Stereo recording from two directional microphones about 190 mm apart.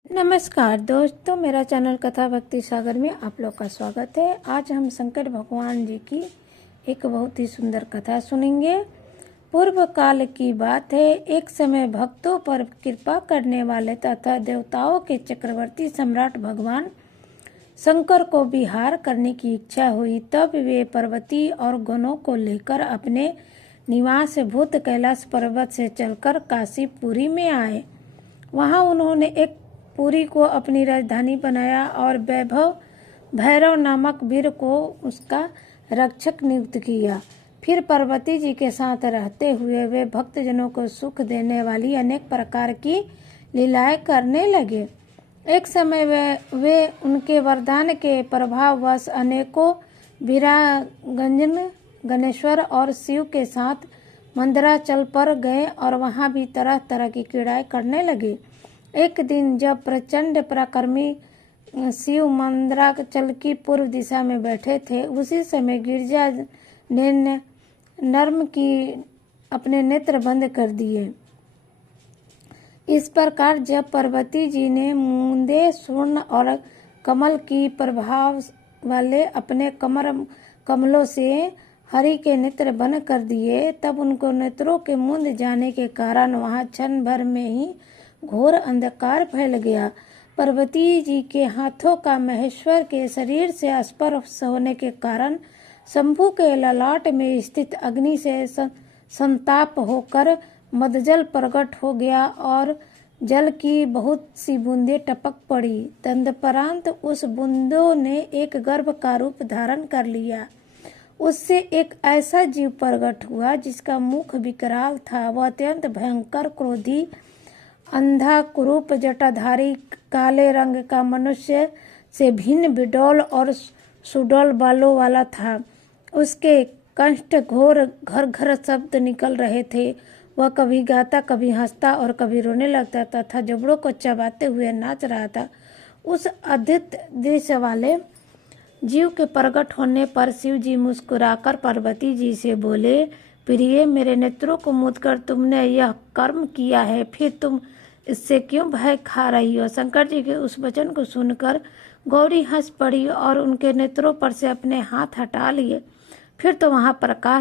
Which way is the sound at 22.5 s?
30° left (ahead or behind).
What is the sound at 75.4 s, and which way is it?
A woman's voice, 25° left (ahead or behind).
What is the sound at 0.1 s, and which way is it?
A woman's voice, 30° left (ahead or behind).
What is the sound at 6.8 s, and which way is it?
A woman's voice, 30° left (ahead or behind).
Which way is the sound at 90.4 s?
30° left (ahead or behind).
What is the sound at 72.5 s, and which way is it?
A woman's voice, 25° left (ahead or behind).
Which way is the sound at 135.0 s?
35° left (ahead or behind).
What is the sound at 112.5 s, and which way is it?
A woman's voice, 30° left (ahead or behind).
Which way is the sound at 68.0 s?
20° left (ahead or behind).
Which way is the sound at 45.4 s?
25° left (ahead or behind).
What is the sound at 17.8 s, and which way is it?
A woman's voice, 30° left (ahead or behind).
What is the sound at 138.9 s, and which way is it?
A woman's voice, 35° left (ahead or behind).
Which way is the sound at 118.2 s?
30° left (ahead or behind).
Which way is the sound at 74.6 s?
15° left (ahead or behind).